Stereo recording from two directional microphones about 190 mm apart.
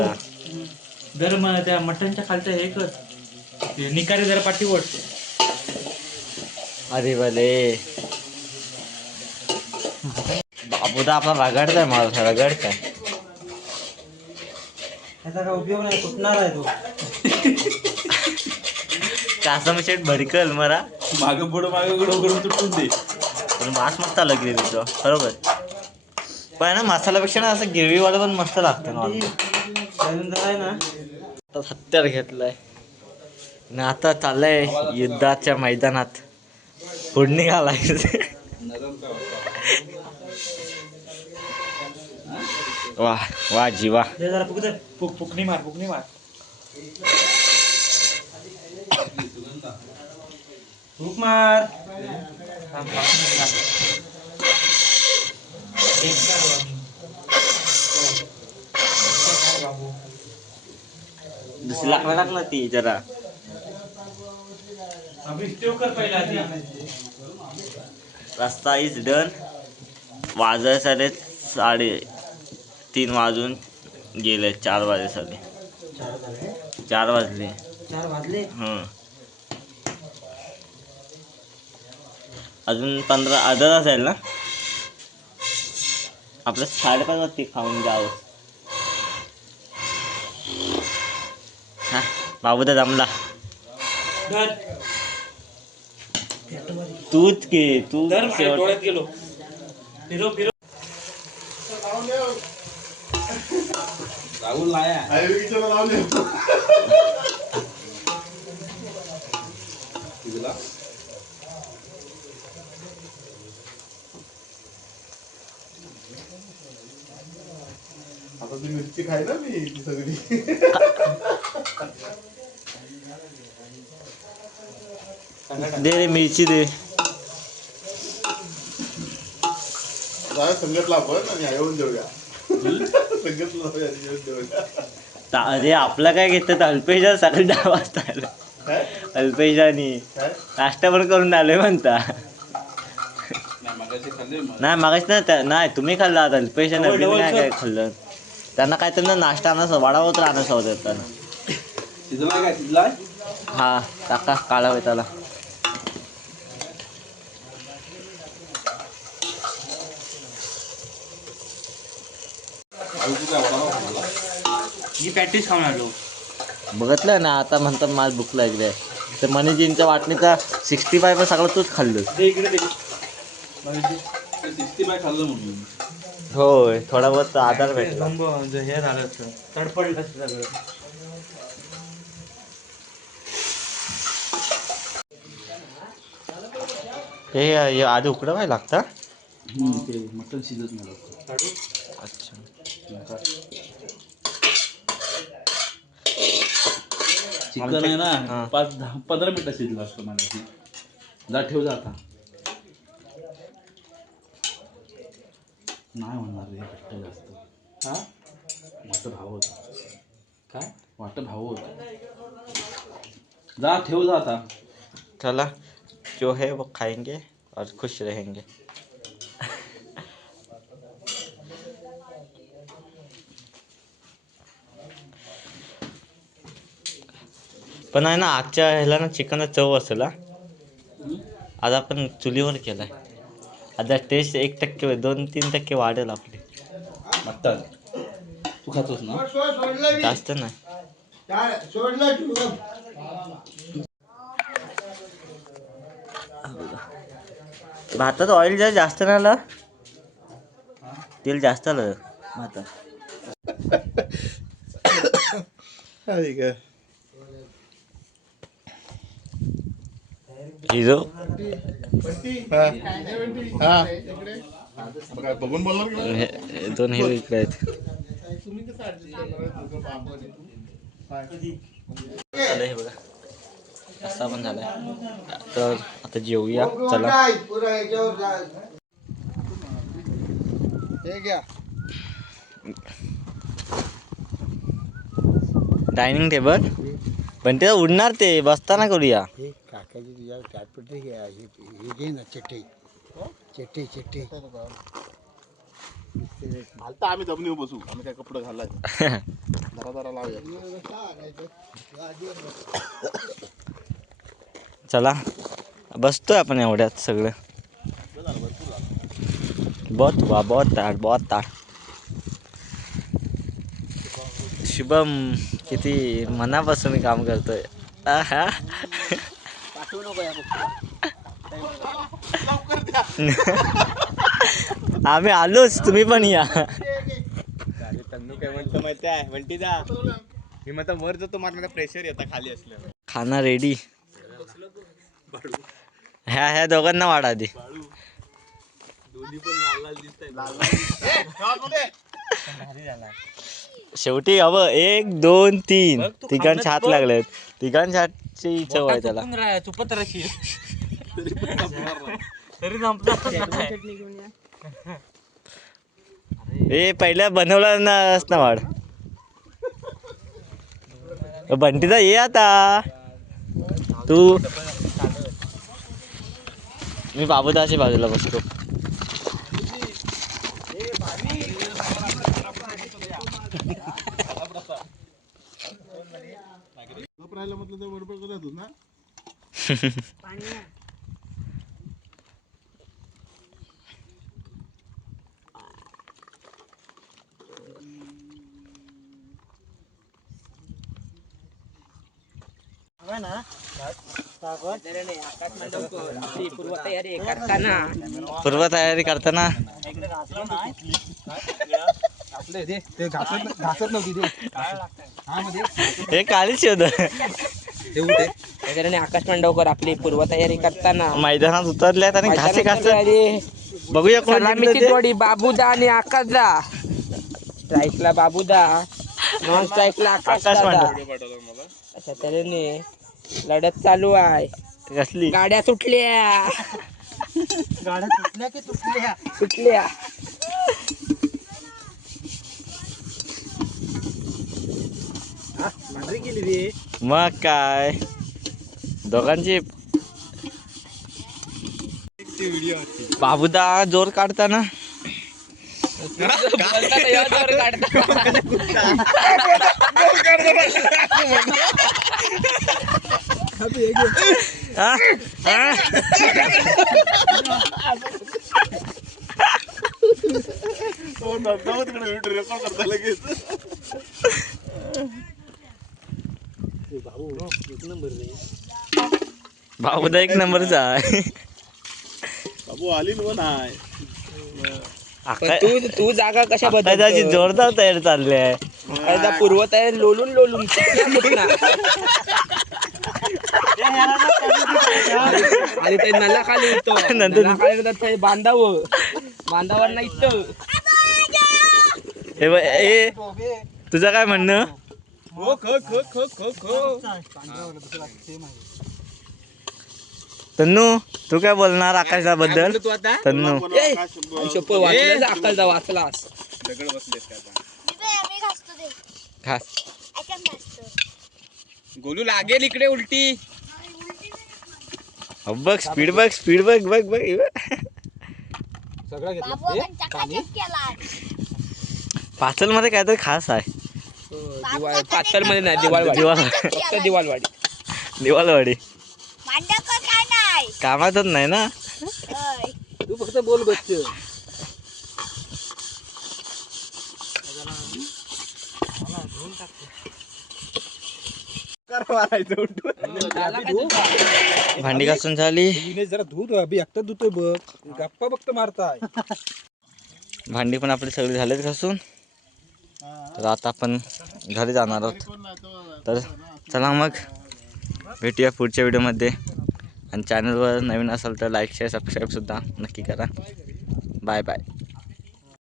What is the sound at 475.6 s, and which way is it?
Speech, 55° right (ahead or behind).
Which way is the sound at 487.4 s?
55° right (ahead or behind).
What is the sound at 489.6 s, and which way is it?
Speech, 50° right (ahead or behind).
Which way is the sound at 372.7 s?
45° right (ahead or behind).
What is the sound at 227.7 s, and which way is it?
A man's voice, 5° right (ahead or behind).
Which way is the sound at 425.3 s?
40° left (ahead or behind).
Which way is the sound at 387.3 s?
10° left (ahead or behind).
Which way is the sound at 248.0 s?
10° left (ahead or behind).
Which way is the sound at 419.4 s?
35° left (ahead or behind).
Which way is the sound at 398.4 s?
Centre (ahead or behind).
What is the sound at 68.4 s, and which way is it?
A man's voice, 10° left (ahead or behind).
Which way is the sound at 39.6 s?
15° right (ahead or behind).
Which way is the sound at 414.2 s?
15° left (ahead or behind).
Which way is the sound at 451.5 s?
50° right (ahead or behind).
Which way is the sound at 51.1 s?
60° right (ahead or behind).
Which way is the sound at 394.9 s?
35° left (ahead or behind).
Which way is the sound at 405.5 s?
5° left (ahead or behind).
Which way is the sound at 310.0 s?
25° right (ahead or behind).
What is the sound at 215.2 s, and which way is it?
A man's voice, centre (ahead or behind).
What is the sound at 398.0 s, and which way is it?
Speech, 20° left (ahead or behind).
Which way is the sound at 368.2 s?
15° left (ahead or behind).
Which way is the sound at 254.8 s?
65° right (ahead or behind).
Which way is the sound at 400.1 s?
25° right (ahead or behind).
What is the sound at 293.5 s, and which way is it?
Speech, 70° right (ahead or behind).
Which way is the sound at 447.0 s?
35° right (ahead or behind).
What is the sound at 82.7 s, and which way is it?
Speech, 30° right (ahead or behind).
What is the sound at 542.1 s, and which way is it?
Speech, 15° left (ahead or behind).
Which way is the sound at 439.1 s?
5° right (ahead or behind).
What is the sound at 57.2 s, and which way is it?
Music, 20° right (ahead or behind).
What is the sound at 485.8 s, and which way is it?
Speech, 65° right (ahead or behind).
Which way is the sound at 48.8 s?
40° right (ahead or behind).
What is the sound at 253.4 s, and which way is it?
Chicken, 60° right (ahead or behind).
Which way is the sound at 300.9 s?
45° right (ahead or behind).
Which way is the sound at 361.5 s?
15° right (ahead or behind).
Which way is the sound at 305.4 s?
25° right (ahead or behind).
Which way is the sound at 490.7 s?
25° left (ahead or behind).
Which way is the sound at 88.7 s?
30° right (ahead or behind).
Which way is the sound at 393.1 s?
5° right (ahead or behind).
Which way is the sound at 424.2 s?
40° left (ahead or behind).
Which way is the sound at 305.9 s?
5° right (ahead or behind).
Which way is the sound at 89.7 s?
45° right (ahead or behind).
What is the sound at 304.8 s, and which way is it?
Speech, 15° right (ahead or behind).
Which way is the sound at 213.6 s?
10° left (ahead or behind).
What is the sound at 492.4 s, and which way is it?
Speech, 5° right (ahead or behind).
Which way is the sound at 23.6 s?
5° right (ahead or behind).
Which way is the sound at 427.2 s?
10° right (ahead or behind).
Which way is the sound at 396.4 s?
40° left (ahead or behind).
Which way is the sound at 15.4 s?
25° right (ahead or behind).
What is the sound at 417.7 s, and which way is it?
Speech, 35° left (ahead or behind).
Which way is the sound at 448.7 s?
65° right (ahead or behind).